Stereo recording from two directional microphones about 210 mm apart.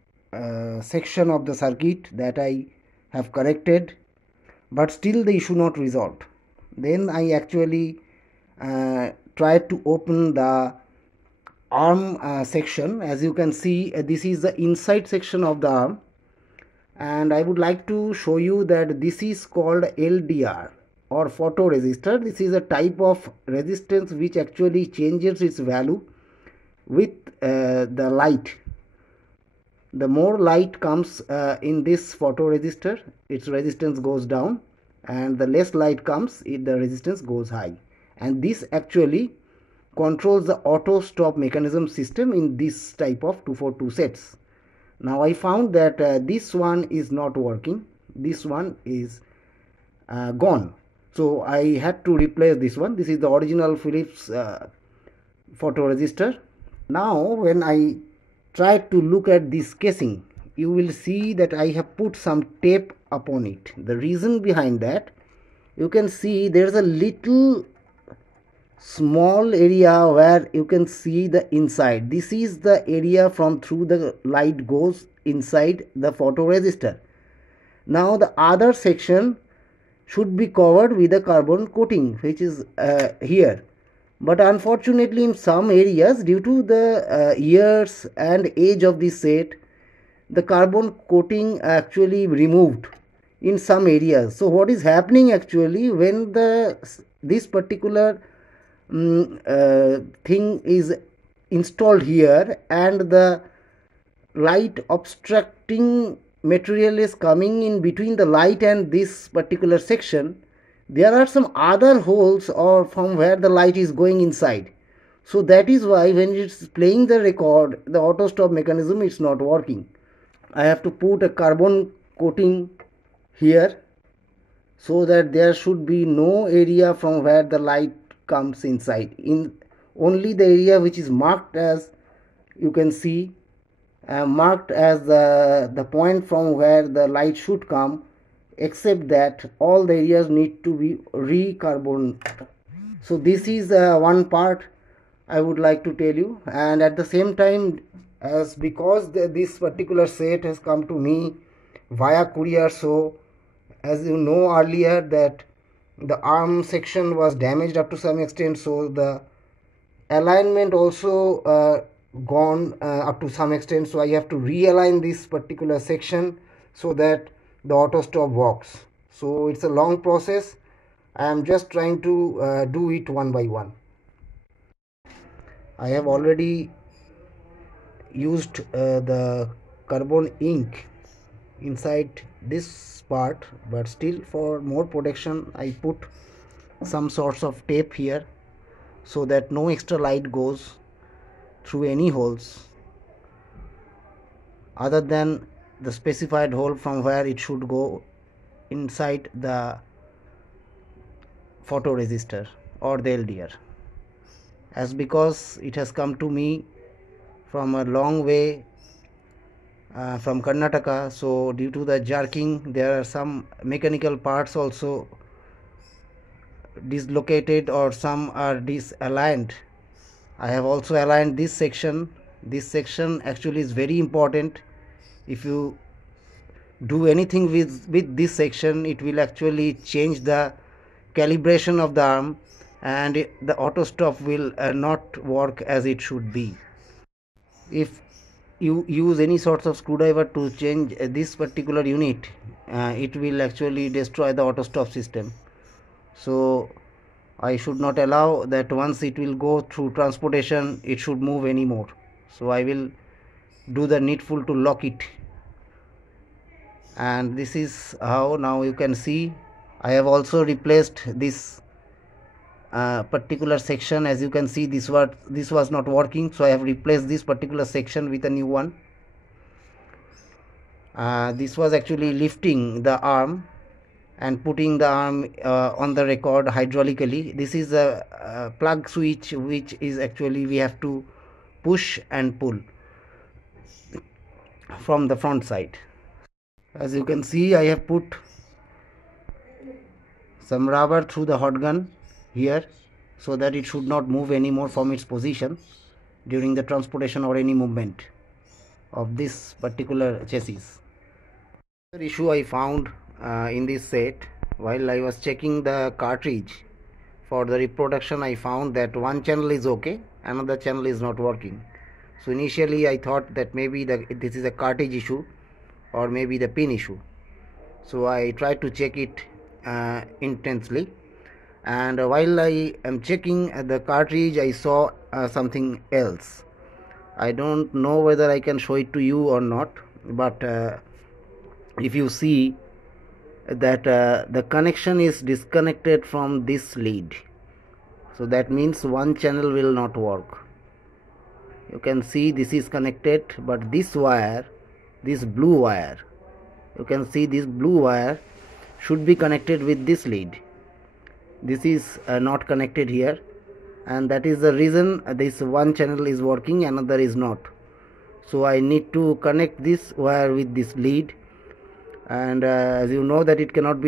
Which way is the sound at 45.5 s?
5° right (ahead or behind).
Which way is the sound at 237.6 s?
Centre (ahead or behind).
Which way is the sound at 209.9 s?
Centre (ahead or behind).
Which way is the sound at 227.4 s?
Centre (ahead or behind).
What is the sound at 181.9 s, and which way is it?
Speech, centre (ahead or behind).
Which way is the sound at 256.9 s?
Centre (ahead or behind).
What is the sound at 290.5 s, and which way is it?
Speech, 5° right (ahead or behind).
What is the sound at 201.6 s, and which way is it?
Speech, centre (ahead or behind).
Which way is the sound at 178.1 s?
Centre (ahead or behind).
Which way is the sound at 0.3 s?
5° right (ahead or behind).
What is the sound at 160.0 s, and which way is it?
Speech, centre (ahead or behind).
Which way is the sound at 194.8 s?
Centre (ahead or behind).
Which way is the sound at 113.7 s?
Centre (ahead or behind).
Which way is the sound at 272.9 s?
Centre (ahead or behind).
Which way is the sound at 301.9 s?
Centre (ahead or behind).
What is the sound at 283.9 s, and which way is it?
Speech, centre (ahead or behind).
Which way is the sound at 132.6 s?
10° left (ahead or behind).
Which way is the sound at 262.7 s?
Centre (ahead or behind).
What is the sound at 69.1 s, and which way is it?
Speech, centre (ahead or behind).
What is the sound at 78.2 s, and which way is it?
Speech, centre (ahead or behind).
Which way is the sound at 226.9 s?
Centre (ahead or behind).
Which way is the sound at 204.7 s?
Centre (ahead or behind).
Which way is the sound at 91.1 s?
Centre (ahead or behind).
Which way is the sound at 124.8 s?
5° left (ahead or behind).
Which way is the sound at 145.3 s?
15° left (ahead or behind).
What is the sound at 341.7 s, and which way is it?
Speech, 5° right (ahead or behind).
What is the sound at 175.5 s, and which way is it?
A man's voice, centre (ahead or behind).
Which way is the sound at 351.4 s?
5° right (ahead or behind).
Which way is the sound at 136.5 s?
10° left (ahead or behind).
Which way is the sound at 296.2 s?
5° right (ahead or behind).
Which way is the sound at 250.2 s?
Centre (ahead or behind).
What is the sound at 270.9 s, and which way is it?
Speech, centre (ahead or behind).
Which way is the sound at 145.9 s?
Centre (ahead or behind).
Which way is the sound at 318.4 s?
Centre (ahead or behind).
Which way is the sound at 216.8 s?
Centre (ahead or behind).